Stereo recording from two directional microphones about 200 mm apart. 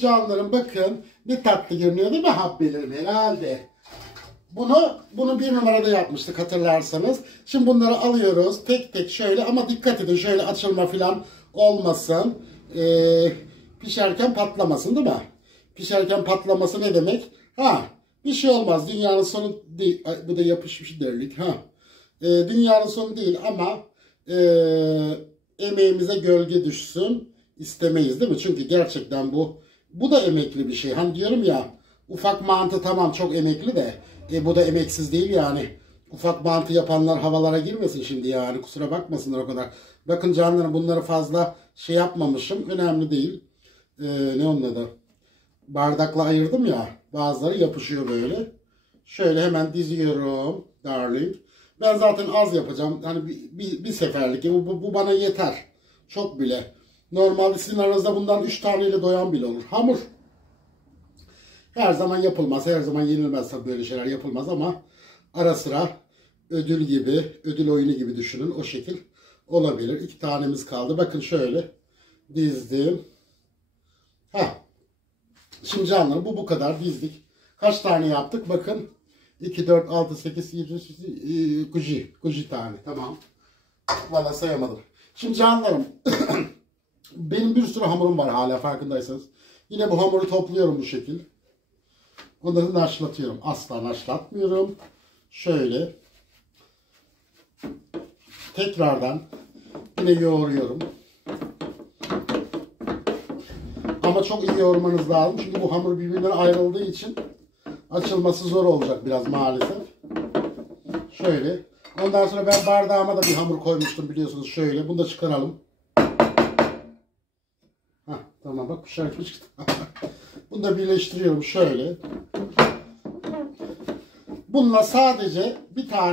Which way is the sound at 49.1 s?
30° right (ahead or behind).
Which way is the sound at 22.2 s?
30° right (ahead or behind).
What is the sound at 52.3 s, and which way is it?
A man's voice, 30° right (ahead or behind).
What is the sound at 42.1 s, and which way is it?
A man's voice, 30° right (ahead or behind).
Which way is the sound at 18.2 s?
25° right (ahead or behind).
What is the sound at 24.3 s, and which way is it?
A man's voice, 30° right (ahead or behind).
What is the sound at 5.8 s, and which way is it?
Speech, 30° right (ahead or behind).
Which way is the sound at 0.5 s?
40° right (ahead or behind).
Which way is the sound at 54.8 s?
30° right (ahead or behind).